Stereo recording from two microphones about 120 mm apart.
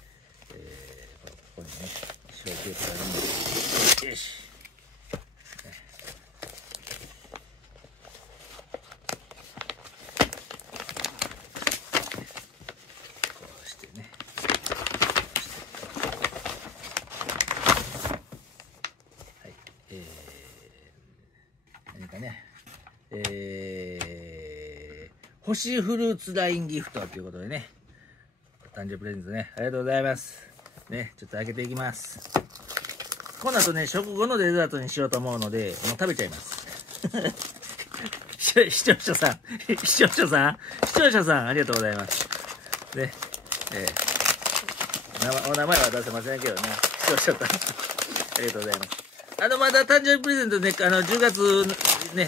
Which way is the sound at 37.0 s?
35° right (ahead or behind).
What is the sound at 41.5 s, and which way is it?
Speech, 20° right (ahead or behind).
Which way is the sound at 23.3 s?
20° right (ahead or behind).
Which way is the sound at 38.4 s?
15° right (ahead or behind).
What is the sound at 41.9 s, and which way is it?
Crumpling, 15° right (ahead or behind).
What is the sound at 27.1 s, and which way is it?
Speech, 15° right (ahead or behind).